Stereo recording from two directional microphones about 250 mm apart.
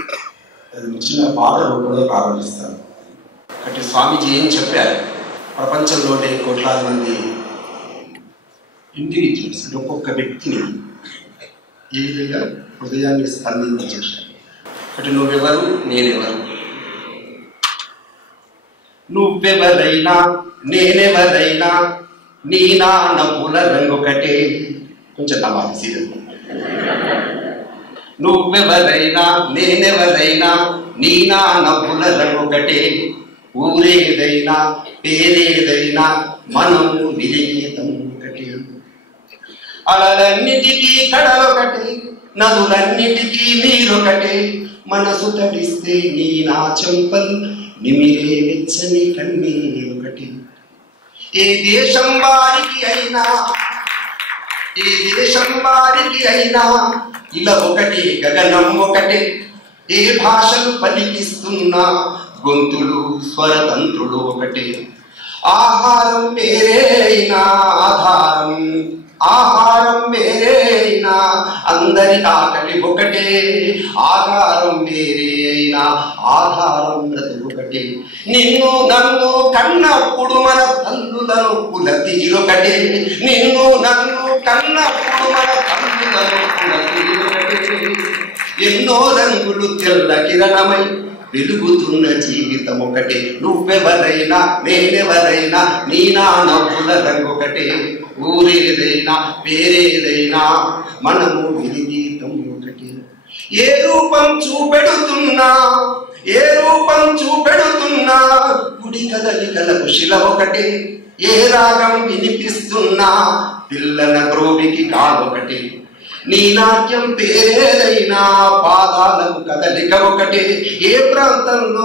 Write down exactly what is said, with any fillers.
అది చిన్న పాట రూపంలో ప్రారంభిస్తాను. అంటే స్వామీజీ ఏం చెప్పారు, ప్రపంచంలోనే కోట్లాది మంది ఇండివిజువల్స్ అంటే ఒక్కొక్క వ్యక్తిని ఏ విధంగా హృదయాన్ని స్పందింపజేశారు. అంటే నువ్వెవరు, నేనెవరు, నువ్వెవరైనా నేనెవరైనా నీ నాన్న పూల రంగు ఒకటే. కొంచెం నవ్వాలి సీరియస్. నువ్వెవరైనా నేనెవరైనా నీ నాన్న పూల రంగు ఒకటే. ఊరేదైనా పేరేదైనా మనం నిజం ఒకటి. అలలన్నిటికీ కడలొకటి, నదులన్నిటికీ నీరొకటి. మనసు తడిస్తే నీ నా చెంపలు నిమిరే వెచ్చని కన్నీరొకటి. ఏ దేశం వారికి అయినా ఏ దేశం వారికి అయినా ఇలా ఒకటి, గగనం ఒకటే. ఏ భాషలు పలికిస్తున్నా గొంతులు స్వరతంత్రులు ఒకటే. ఆహారం వేరేనా ఆధారం, ఆహారం వేరేనా అందరి ఆకలి ఒకటే. ఆహారం వేరే అయినా ఆధారం బ్రతుకు ఒకటే. నిన్ను నన్ను కన్నప్పుడు మన తల్లులను కుల తీరొకటే. నిన్ను నన్ను కన్నప్పుడు మన తల్లులను కుల తీరొకటే. ఎన్నో రంగులు తెల్ల కిరణమై వెలుగుతున్న జీవితం ఒకటే. నువ్వెవరైనా నేనెవరైనా నీ నా నవ్వుల రంగు ఒకటే. ఊరేదైనా వేరేదైనా మనము వినిగీతం ఒకటి. ఏ రూపం చూపెడుతున్నా ఏ రూపం చూపెడుతున్నా గుడి కదలికలకు శిల ఒకటి. ఏ రాగం వినిపిస్తున్నా పిల్లల గ్రోవికి కాదొకటి. నీ నాట్యం పేరేదైనా పాదాలకు కదలిక ఒకటి. ఏ ప్రాంతంలో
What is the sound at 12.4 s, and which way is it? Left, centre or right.
A man's voice, centre.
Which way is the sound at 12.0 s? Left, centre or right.
Centre.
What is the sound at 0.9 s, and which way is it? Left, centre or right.
A man's voice, centre.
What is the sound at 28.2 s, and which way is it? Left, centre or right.
Speech, right.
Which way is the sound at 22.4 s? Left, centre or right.
Centre.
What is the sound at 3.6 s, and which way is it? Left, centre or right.
A man's voice, centre.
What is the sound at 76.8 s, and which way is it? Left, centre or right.
A man's voice, centre.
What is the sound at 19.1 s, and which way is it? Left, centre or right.
A man's voice, centre.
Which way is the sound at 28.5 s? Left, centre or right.
Centre.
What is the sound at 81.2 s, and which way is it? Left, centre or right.
Speech, centre.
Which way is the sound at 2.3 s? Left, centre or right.
Right.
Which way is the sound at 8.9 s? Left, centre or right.
Centre.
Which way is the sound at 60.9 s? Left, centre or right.
Centre.